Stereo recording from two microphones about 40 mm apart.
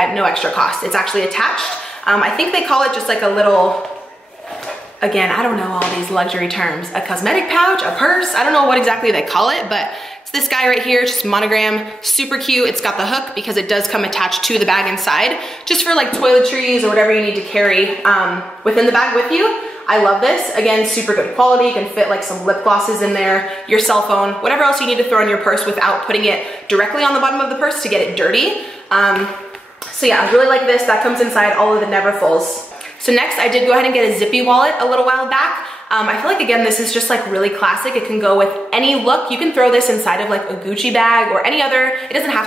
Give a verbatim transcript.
at no extra cost. It's actually attached. Um, I think they call it just like a little, again, I don't know all these luxury terms, a cosmetic pouch, a purse, I don't know what exactly they call it, but it's this guy right here, just monogram, super cute. It's got the hook because it does come attached to the bag inside, just for like toiletries or whatever you need to carry um, within the bag with you. I love this. Again, super good quality. You can fit like some lip glosses in there, your cell phone, whatever else you need to throw in your purse without putting it directly on the bottom of the purse to get it dirty. Um, so yeah, I really like this. That comes inside all of the Neverfulls. So next I did go ahead and get a zippy wallet a little while back. Um, I feel like, again, this is just like really classic. It can go with any look. You can throw this inside of like a Gucci bag or any other, it doesn't have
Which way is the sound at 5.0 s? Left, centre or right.
Centre.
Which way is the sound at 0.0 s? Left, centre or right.
Centre.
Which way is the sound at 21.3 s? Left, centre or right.
Centre.